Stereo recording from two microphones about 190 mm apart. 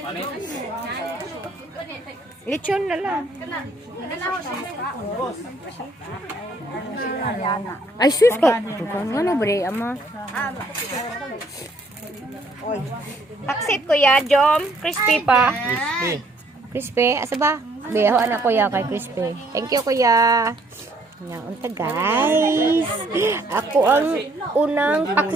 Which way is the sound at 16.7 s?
15° right (ahead or behind).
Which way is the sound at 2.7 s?
5° right (ahead or behind).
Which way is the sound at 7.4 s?
20° left (ahead or behind).